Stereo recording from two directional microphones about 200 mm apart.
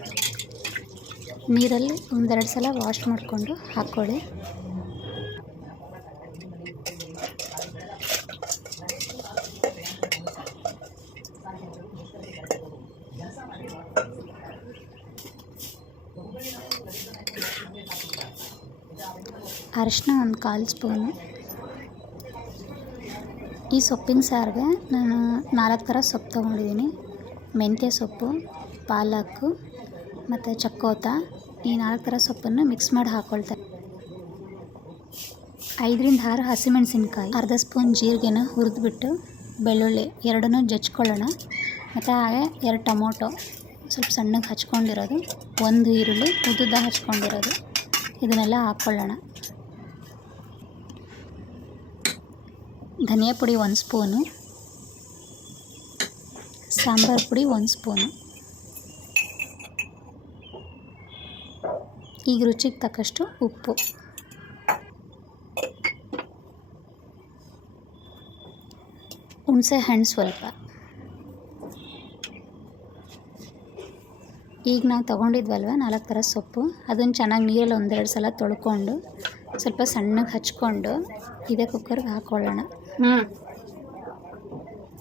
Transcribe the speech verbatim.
ನೀರಲ್ಲಿ ಒಂದೆರಡು ಸಲ ವಾಶ್ ಮಾಡಿಕೊಂಡು ಹಾಕ್ಕೊಳ್ಳಿ. ಅರಿಶಿನ ಒಂದು ಕಾಲು ಸ್ಪೂನು. ಈ ಸೊಪ್ಪಿನ ಸಾರಿಗೆ ನಾನು ನಾಲ್ಕು ಥರ ಸೊಪ್ಪು ತೊಗೊಂಡಿದ್ದೀನಿ. ಮೆಂತ್ಯ ಸೊಪ್ಪು, ಪಾಲಕ್ಕು ಮತ್ತು ಚಕ್ಕೋತ, ಈ ನಾಲ್ಕು ಥರ ಸೊಪ್ಪನ್ನು ಮಿಕ್ಸ್ ಮಾಡಿ ಹಾಕ್ಕೊಳ್ತಾರೆ. ಐದರಿಂದ ಆರು ಹಸಿಮೆಣಸಿನ್ಕಾಯಿ, ಅರ್ಧ ಸ್ಪೂನ್ ಜೀರಿಗೆನ ಹುರಿದ್ಬಿಟ್ಟು ಬೆಳ್ಳುಳ್ಳಿ ಎರಡನ್ನೂ ಜಜ್ಕೊಳ್ಳೋಣ. ಮತ್ತು ಹಾಗೆ ಎರಡು ಟೊಮೊಟೊ ಸ್ವಲ್ಪ ಸಣ್ಣಗೆ ಹಚ್ಕೊಂಡಿರೋದು, ಒಂದು ಈರುಳ್ಳಿ ಉದ್ದುದ್ದ ಹಚ್ಕೊಂಡಿರೋದು, ಇದನ್ನೆಲ್ಲ ಹಾಕ್ಕೊಳ್ಳೋಣ. ಧನಿಯಾ ಪುಡಿ ಒಂದು ಸ್ಪೂನು, ಸಾಂಬಾರು ಪುಡಿ ಒಂದು ಸ್ಪೂನು. ಈಗ ರುಚಿಗೆ ತಕ್ಕಷ್ಟು ಉಪ್ಪು. ಹುಣಸೆ ಹಣ್ಣು ಸ್ವಲ್ಪ. ಈಗ ನಾವು ತೊಗೊಂಡಿದ್ವಲ್ವ ನಾಲ್ಕು ಥರ ಸೊಪ್ಪು, ಅದನ್ನು ಚೆನ್ನಾಗಿ ನೀರಲ್ಲಿ ಒಂದೆರಡು ಸಲ ತೊಳ್ಕೊಂಡು ಸ್ವಲ್ಪ ಸಣ್ಣಗೆ ಹಚ್ಕೊಂಡು ಇದೇ ಕುಕ್ಕರ್ಗೆ ಹಾಕ್ಕೊಳ್ಳೋಣ. ಹ್ಞೂ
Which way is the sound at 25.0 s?
10° left (ahead or behind).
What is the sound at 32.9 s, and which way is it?
A woman's voice, 20° left (ahead or behind).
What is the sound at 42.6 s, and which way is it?
Speech, 25° left (ahead or behind).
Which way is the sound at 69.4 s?
25° left (ahead or behind).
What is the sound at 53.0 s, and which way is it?
Speech, 25° left (ahead or behind).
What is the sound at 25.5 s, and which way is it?
A woman's voice, 25° left (ahead or behind).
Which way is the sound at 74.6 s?
25° left (ahead or behind).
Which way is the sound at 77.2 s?
25° left (ahead or behind).